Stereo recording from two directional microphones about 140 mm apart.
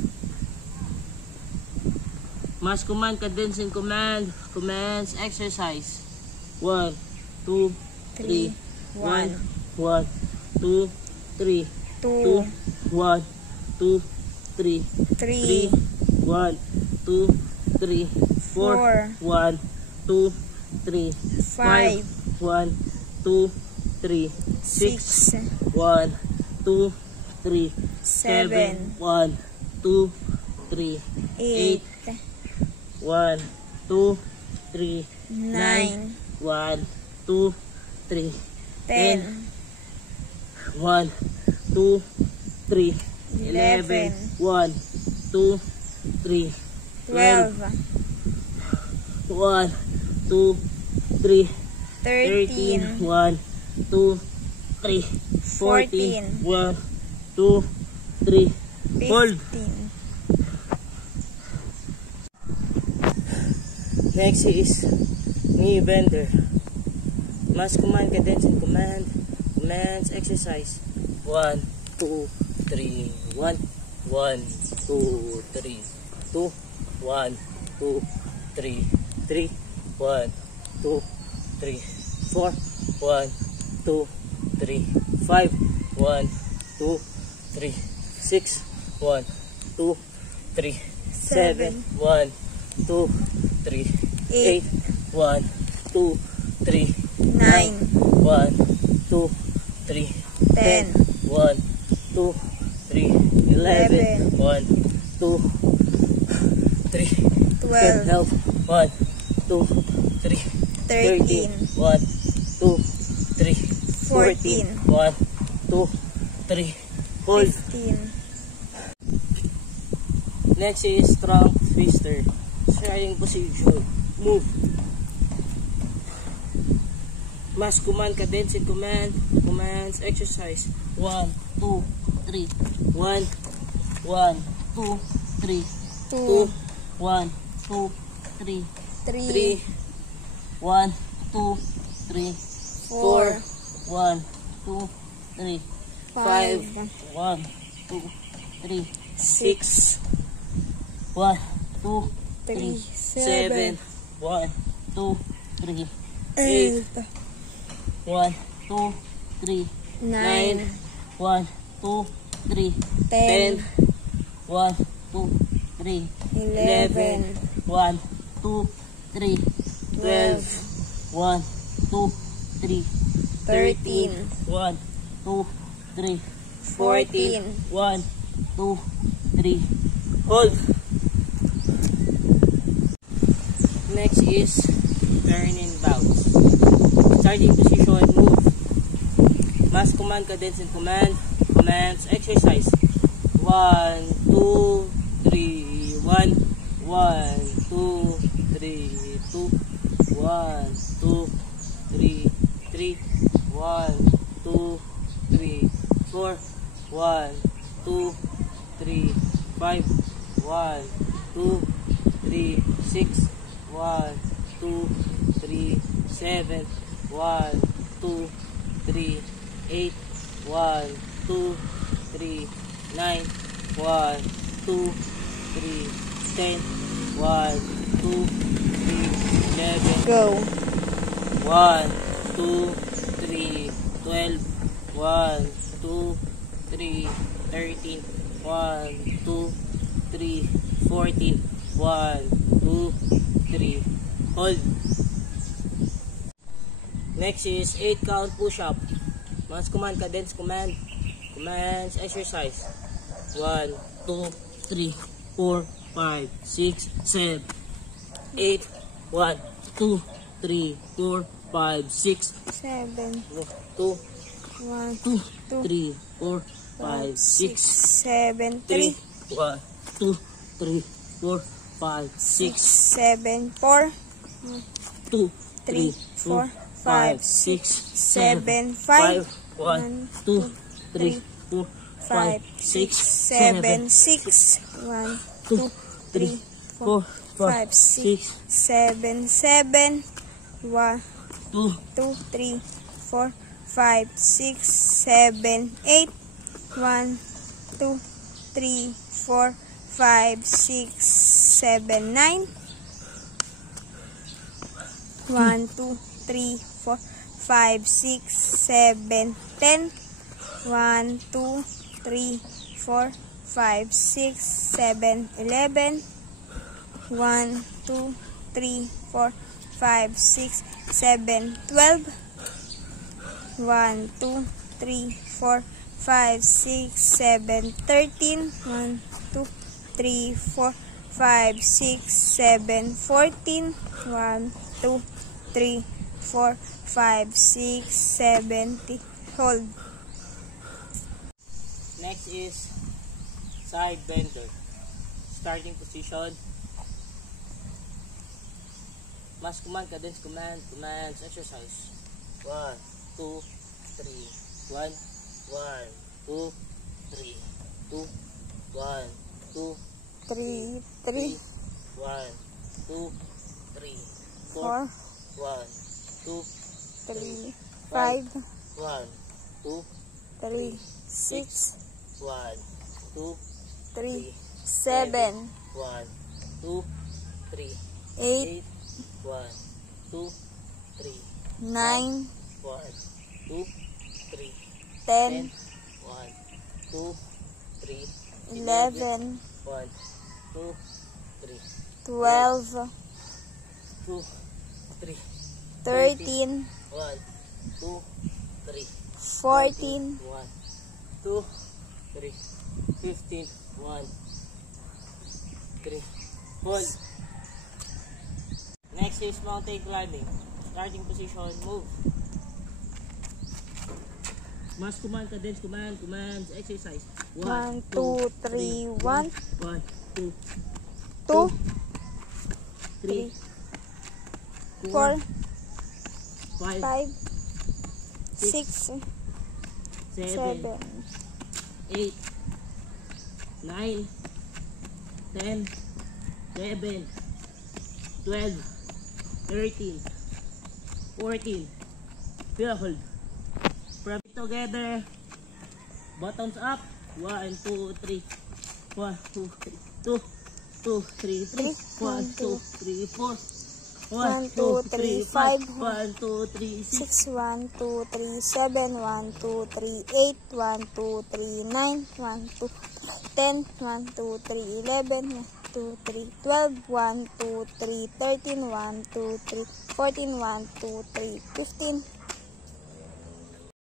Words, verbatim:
Mass command, condensing command, commands, exercise. One, two, three, one, one, two, three, two, one, two, three, three, one, two, three, four, one, two, three, five, one, two, three, six, one, two, three, seven, one, two, three, eight, one, two, three, nine, one, two, three, ten, one, two, three, eleven, one, two, three, twelve, one, two, three, thirteen, one, two, three, fourteen, one, two, three, fifteen. Next is knee bender. Mass command, condensing command, commands, exercise. One, two, three, one, one, two, three, two, one, two, three, three, one, two, three, four, one, two, three, five, one, two, three, six, one, two, three, seven, one, two, three, eight, one, two, three, nine, one, two, three, ten, one, two, three, eleven, one, two, three, twelve, one, two, three, thirteen, one, two, three, fourteen, one, two, three, fifteen. Next is trunk twister. Striding position. Move. Mass command, condensing command, commands, exercise. One, two, three, one, one, two, three, two, one, two, three, three, three, one, two, three, four, one, two, three, five, one, two, three, six, one, two, three, seven, one, two, three, eight, one, two, three, nine, one, two, three, ten, one, two, three, eleven, one, two, three, twelve, one, two, three, thirteen, one, two, three, fourteen, one, two, three, hold. Next is turning bounce. Starting position, move. Mass command, condensing command, commands, exercise. One, two, three, one, one, two, three, two, one, two, three, three, one, two, three, four, one, two, three, five, one, two, three, six, one, two, three, seven, one, two, three, eight, one, two, three, nine, one, two, three, ten, one, two, three, eleven, go, one, two, three, twelve, one, two, three, thirteen, one, two, three, fourteen, one, two, three, hold. Next is eight count push-up. Mas command, cadence command. Commands exercise. one, two, three, four, five, six, seven, eight. one, two, three, four, five, six, seven, two, one, two, three, four, five, six, seven, three, one, two, three, four, five, six, seven, four, two, three, four, five, six, seven, five, one, two, three, four, five, six, seven, six, one, two, three, four, five, six, seven, seven, one, two, two, three, four, five, six, seven, eight, one, two, three, four, five, six, seven, nine, one, two, three, four, five, six, seven, ten, one, two, three, four, five, six, seven, eleven, one, two, three, four, five, six, seven, twelve, one, two, three, four, five, six, seven, thirteen, one, two, three, four, five, six, seven, fourteen, one, two, three, four, five, six, seven, hold. Next is side bender. Starting position. Mas command, cadence command, commands exercise. one, two, three, one, one, two, three, two, one, two, three, three, one, two, three, four, one, two, three, five, one, two, three, six, one, two, three, seven, one, two, three, eight, one, two, three, nine, one, two, three, ten, one, two, three, eleven, one, two, three, twelve, two, three, thirteen, one, two, three, fourteen, one, two, three, fifteen, one, three, hold. Next is mountain climbing. Starting position, move. Mas command, cadence command, commands exercise. One, two, three, one, one, two, two, three, four, five, five, six, seven, eight, nine, ten, eleven, twelve, thirteen, fourteen. Hold. From together. Bottoms up. One, two, three. One, two, three. Two, two, three, three. One, two, three, four. One, two, three, five. One, two, three, six. One, two, three, seven. One, two, three, eight. One, two, three, nine. One, two, ten. One, two, three, eleven. One, two, three, twelve. One, two, three, thirteen. One, two, three, fourteen. One, two, three, fifteen.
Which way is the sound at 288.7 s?
85° right.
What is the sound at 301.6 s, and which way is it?
A woman's voice, 75° right (ahead or behind).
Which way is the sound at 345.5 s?
25° right (ahead or behind).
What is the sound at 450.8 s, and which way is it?
Speech, centre (ahead or behind).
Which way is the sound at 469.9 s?
25° right (ahead or behind).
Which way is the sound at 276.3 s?
75° right (ahead or behind).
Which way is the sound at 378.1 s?
25° right (ahead or behind).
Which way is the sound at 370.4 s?
20° right (ahead or behind).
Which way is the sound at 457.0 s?
25° right (ahead or behind).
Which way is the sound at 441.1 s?
5° right (ahead or behind).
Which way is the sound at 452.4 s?
Centre (ahead or behind).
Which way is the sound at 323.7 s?
90° right.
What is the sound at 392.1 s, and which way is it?
Speech, 20° right (ahead or behind).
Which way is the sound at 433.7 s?
5° right (ahead or behind).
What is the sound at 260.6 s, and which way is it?
Speech, 30° left (ahead or behind).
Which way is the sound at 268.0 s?
70° right (ahead or behind).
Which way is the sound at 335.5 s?
90° right.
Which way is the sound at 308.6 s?
85° right.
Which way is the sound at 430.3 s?
35° right (ahead or behind).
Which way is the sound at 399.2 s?
25° right (ahead or behind).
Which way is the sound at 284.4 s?
75° right (ahead or behind).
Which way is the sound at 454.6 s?
25° right (ahead or behind).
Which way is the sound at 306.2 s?
90° right.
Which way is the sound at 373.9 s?
25° right (ahead or behind).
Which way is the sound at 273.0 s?
70° right (ahead or behind).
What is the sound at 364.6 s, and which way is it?
Speech, 25° right (ahead or behind).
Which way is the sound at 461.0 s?
10° right (ahead or behind).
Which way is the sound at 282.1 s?
70° right (ahead or behind).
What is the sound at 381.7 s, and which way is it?
Speech, 25° right (ahead or behind).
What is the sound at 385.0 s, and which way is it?
Speech, 20° right (ahead or behind).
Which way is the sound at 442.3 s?
5° right (ahead or behind).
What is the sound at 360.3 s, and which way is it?
Speech, 20° right (ahead or behind).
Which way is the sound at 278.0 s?
70° right (ahead or behind).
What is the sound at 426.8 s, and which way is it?
Speech, 35° right (ahead or behind).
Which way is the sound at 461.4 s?
25° right (ahead or behind).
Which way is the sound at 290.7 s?
90° right.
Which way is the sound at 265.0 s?
30° left (ahead or behind).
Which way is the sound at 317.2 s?
85° right.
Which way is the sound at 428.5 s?
30° right (ahead or behind).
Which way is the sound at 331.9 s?
90° right.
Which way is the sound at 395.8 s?
25° right (ahead or behind).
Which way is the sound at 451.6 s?
20° right (ahead or behind).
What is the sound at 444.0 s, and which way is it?
Speech, 5° right (ahead or behind).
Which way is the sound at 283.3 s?
80° right.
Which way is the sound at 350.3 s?
25° right (ahead or behind).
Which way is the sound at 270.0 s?
30° left (ahead or behind).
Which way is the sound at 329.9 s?
90° right.